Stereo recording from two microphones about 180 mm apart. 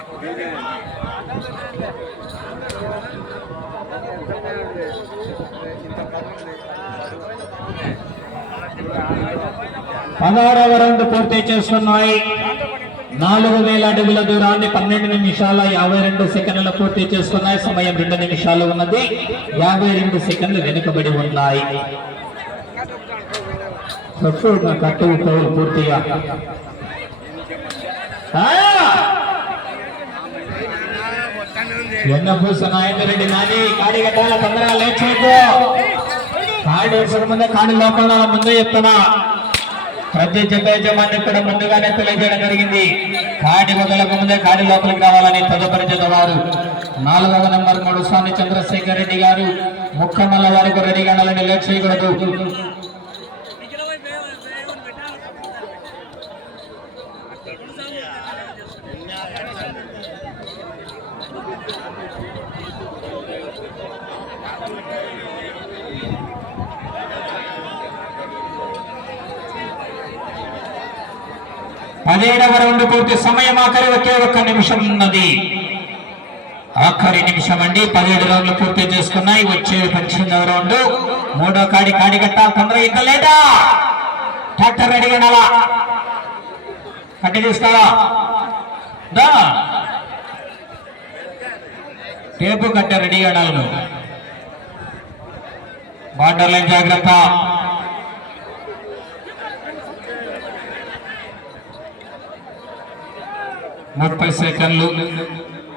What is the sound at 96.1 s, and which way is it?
A man's voice, 90° right.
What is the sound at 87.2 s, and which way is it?
A man's voice, 90° right.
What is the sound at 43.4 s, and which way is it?
A man's voice, 90° right.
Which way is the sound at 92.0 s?
90° right.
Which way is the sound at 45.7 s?
90° right.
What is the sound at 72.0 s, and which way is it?
A man's voice, 90° right.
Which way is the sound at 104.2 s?
90° right.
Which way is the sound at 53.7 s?
60° left (ahead or behind).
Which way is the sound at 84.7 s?
90° right.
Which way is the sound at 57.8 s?
55° left (ahead or behind).